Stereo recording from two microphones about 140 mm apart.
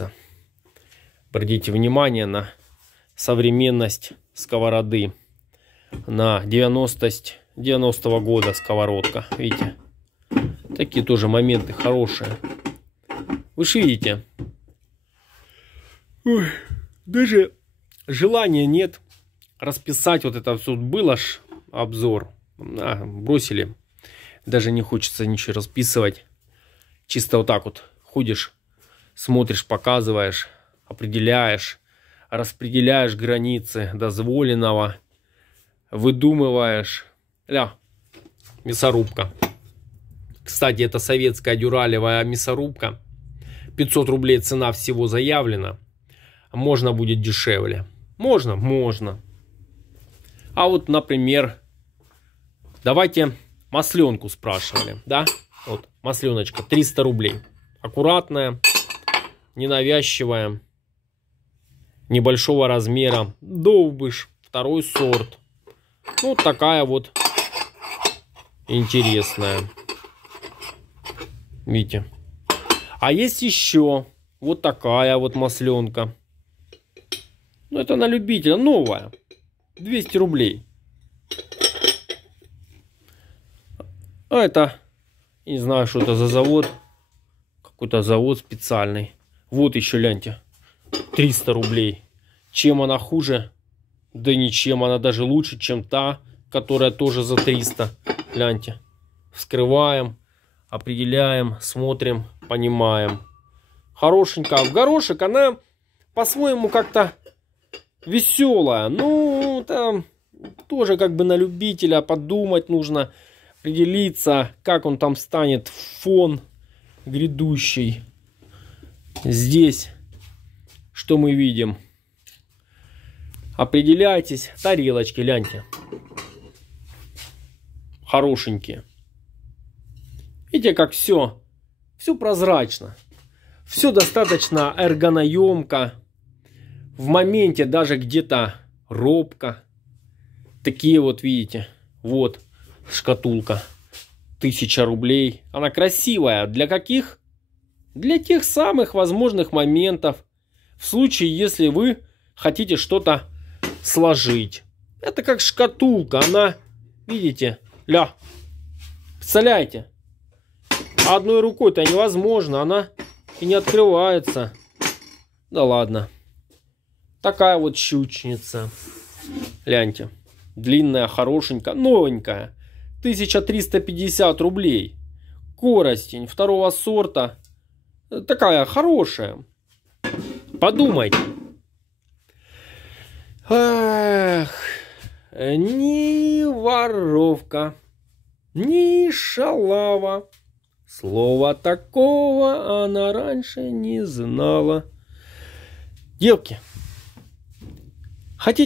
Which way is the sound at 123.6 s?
5° right (ahead or behind).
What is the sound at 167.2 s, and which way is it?
Speech, 25° right (ahead or behind).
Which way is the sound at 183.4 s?
5° left (ahead or behind).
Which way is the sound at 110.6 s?
15° right (ahead or behind).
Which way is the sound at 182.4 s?
5° right (ahead or behind).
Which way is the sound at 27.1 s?
10° left (ahead or behind).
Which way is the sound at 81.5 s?
55° right (ahead or behind).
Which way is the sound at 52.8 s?
Centre (ahead or behind).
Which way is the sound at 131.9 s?
20° right (ahead or behind).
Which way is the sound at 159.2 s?
25° right (ahead or behind).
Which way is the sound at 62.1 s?
Centre (ahead or behind).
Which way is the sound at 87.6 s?
10° right (ahead or behind).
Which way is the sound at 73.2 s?
25° right (ahead or behind).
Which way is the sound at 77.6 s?
10° right (ahead or behind).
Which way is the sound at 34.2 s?
5° left (ahead or behind).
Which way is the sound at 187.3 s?
15° right (ahead or behind).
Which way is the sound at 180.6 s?
10° right (ahead or behind).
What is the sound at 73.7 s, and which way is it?
Speech, 20° right (ahead or behind).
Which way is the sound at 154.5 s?
5° right (ahead or behind).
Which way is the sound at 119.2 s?
5° right (ahead or behind).